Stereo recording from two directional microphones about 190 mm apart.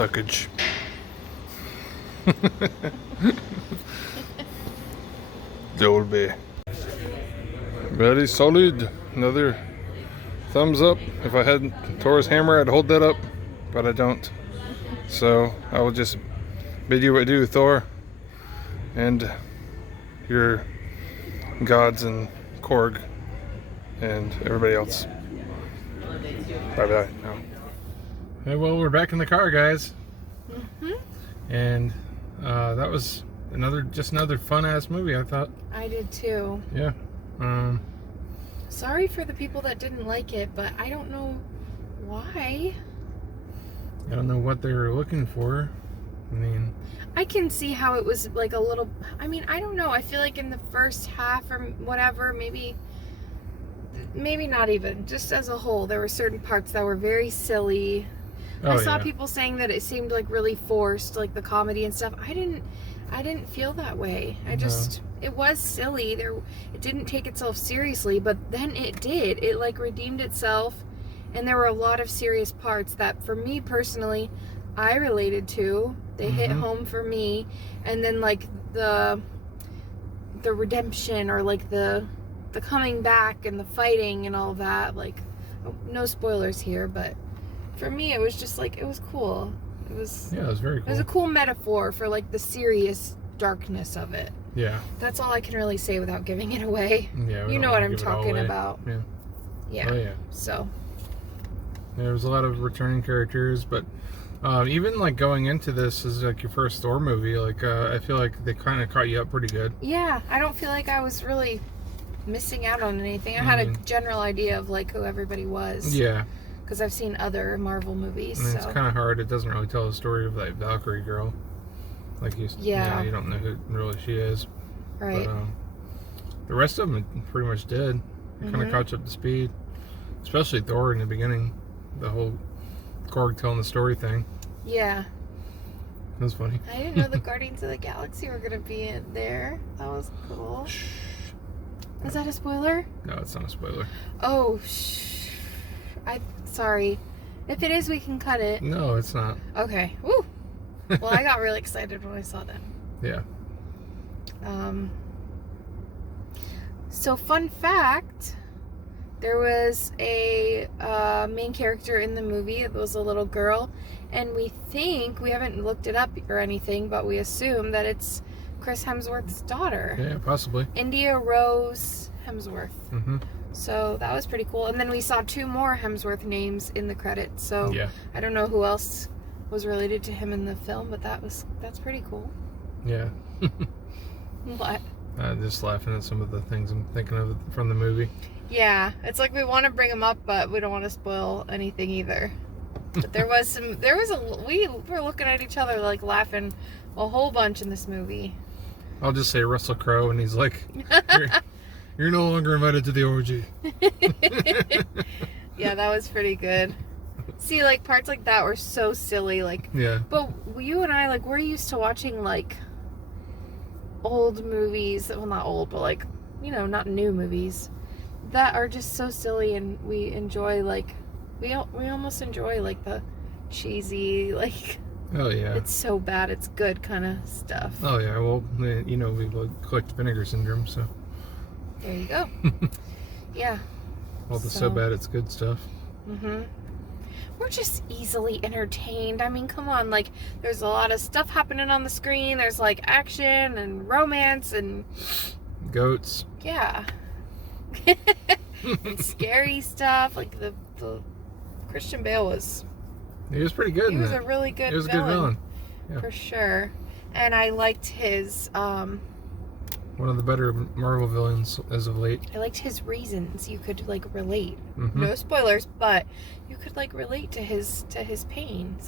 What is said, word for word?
Suckage. The old bear. Very solid. Another thumbs up. If I had Thor's hammer, I'd hold that up, but I don't. So I will just bid you adieu, Thor, and your gods and Korg and everybody else. Bye bye now. Hey, well, we're back in the car, guys. Mm-hmm. And uh, that was another, just another fun ass movie, I thought. I did too. Yeah. Um, Sorry for the people that didn't like it, but I don't know why. I don't know what they were looking for. I mean, I can see how it was like a little, I mean, I don't know. I feel like in the first half or whatever, maybe, maybe not even, just as a whole, there were certain parts that were very silly. Oh, I saw yeah. people saying that it seemed like really forced, like the comedy and stuff. I didn't, I didn't feel that way. I just, no. It was silly. There, it didn't take itself seriously, but then it did. It like redeemed itself, and there were a lot of serious parts that, for me personally, I related to. They mm-hmm. hit home for me, and then like the, the redemption or like the, the coming back and the fighting and all that. Like, no spoilers here, but. For me, it was just like, it was cool. It was, yeah, it was very cool. It was a cool metaphor for like the serious darkness of it. Yeah. That's all I can really say without giving it away. Yeah. You know what I'm talking about. Yeah. Yeah. Oh, yeah. So. There was a lot of returning characters, but uh, even like going into this as like your first Thor movie, like uh, I feel like they kind of caught you up pretty good. Yeah. I don't feel like I was really missing out on anything. I had mm. a general idea of like who everybody was. Yeah. Because I've seen other Marvel movies. And so. It's kind of hard. It doesn't really tell the story of that Valkyrie girl. Like you, yeah. yeah, you don't know who really she is. Right. But, um, the rest of them pretty much did. Mm-hmm. Kind of caught you up to speed. Especially Thor in the beginning. The whole Korg telling the story thing. Yeah. That was funny. I didn't know the Guardians of the Galaxy were going to be in there. That was cool. Shh. Is that a spoiler? No, it's not a spoiler. Oh, shh. I... Sorry. If it is, we can cut it. No, it's not. Okay. Woo! Well, I got really excited when I saw them. Yeah. Um. So, fun fact, there was a uh, main character in the movie. It was a little girl. And we think, we haven't looked it up or anything, but we assume that it's Chris Hemsworth's daughter. Yeah, possibly. India Rose Hemsworth. Mm-hmm. So that was pretty cool. And then we saw two more Hemsworth names in the credits. So yeah. I don't know who else was related to him in the film, but that was that's pretty cool. Yeah. What? I'm just laughing at some of the things I'm thinking of from the movie. Yeah, it's like we want to bring them up, but we don't want to spoil anything either. But there was some. There was a. We were looking at each other like laughing a whole bunch in this movie. I'll just say Russell Crowe, and he's like. You're no longer invited to the orgy. Yeah, that was pretty good. See, like, parts like that were so silly. Like, yeah. But you and I, like, we're used to watching, like, old movies. Well, not old, but, like, you know, not new movies. That are just so silly, and we enjoy, like, we, we almost enjoy, like, the cheesy, like... Oh, yeah. It's so bad, it's good kind of stuff. Oh, yeah. Well, you know, we collect vinegar syndrome, so... There you go. Yeah. All the so, so bad it's good stuff. Mm-hmm. We're just easily entertained. I mean, come on. Like, there's a lot of stuff happening on the screen. There's, like, action and romance and... Goats. Yeah. And scary stuff. Like, the, the Christian Bale was... He was pretty good. He was that. a really good villain. He was villain, a good villain. Yeah. For sure. And I liked his... um One of the better Marvel villains as of late. I liked his reasons. You could like relate. Mm-hmm. No spoilers, but you could like relate to his to his pain.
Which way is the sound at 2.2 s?
10° left (ahead or behind).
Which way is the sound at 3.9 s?
15° left (ahead or behind).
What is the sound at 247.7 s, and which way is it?
A woman's voice, 20° right (ahead or behind).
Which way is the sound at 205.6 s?
20° right (ahead or behind).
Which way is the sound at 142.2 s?
20° right (ahead or behind).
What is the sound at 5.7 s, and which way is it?
Speech, 15° left (ahead or behind).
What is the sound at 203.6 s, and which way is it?
Speech, 20° right (ahead or behind).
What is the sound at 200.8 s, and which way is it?
Speech, 20° right (ahead or behind).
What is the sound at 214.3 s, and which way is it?
Speech, 20° right (ahead or behind).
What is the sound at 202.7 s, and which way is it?
Speech, 65° left (ahead or behind).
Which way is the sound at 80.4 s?
20° right (ahead or behind).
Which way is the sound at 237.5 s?
20° right (ahead or behind).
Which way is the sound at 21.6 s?
15° left (ahead or behind).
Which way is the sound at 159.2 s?
20° right (ahead or behind).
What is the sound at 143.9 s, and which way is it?
Speech, 20° right (ahead or behind).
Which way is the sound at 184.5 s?
20° right (ahead or behind).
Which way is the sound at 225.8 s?
20° right (ahead or behind).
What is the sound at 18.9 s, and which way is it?
Speech, 15° left (ahead or behind).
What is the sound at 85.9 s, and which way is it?
Speech, 20° right (ahead or behind).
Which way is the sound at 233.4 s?
20° right (ahead or behind).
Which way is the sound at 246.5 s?
20° right (ahead or behind).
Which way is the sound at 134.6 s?
20° right (ahead or behind).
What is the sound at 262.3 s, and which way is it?
A woman's voice, 20° right (ahead or behind).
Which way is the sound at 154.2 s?
20° right (ahead or behind).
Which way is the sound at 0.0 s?
15° left (ahead or behind).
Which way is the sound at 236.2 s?
20° right (ahead or behind).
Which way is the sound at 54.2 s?
20° right (ahead or behind).